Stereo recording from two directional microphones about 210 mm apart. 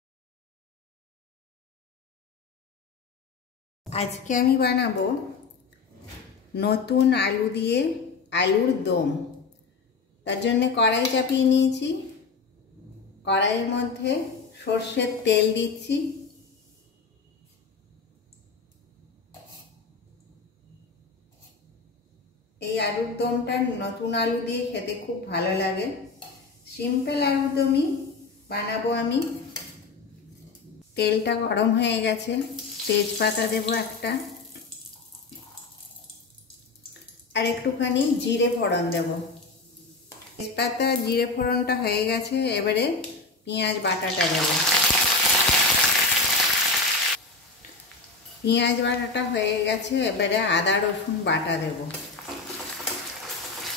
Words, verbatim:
আজকে আমি বানাবো নতুন আলু দিয়ে আলুর দম। তার জন্য কড়াই চাপিয়ে নিয়েছি, কড়াইয়ের মধ্যে সর্ষের তেল দিচ্ছি, এই আলুর দমটা নতুন আলু দিয়ে খেতে খুব ভালো লাগে। সিম্পল আলুর দমই বানাবো আমি। তেলটা গরম হয়ে গেছে, তেজপাতা দেব একটা, আর একটুখানি জিরে ফোড়ন দেব। তেজপাতা জিরে ফোড়নটা হয়ে গেছে, এবারে পেঁয়াজ বাটাটা দেব। পেঁয়াজ বাটাটা হয়ে গেছে, এবারে আদা রসুন বাটা দেব।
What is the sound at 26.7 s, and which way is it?
A woman's voice, 50° left (ahead or behind).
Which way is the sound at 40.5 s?
50° left (ahead or behind).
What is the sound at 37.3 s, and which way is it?
A woman's voice, 55° left (ahead or behind).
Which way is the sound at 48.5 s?
55° left (ahead or behind).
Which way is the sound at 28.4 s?
50° left (ahead or behind).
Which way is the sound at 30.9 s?
50° left (ahead or behind).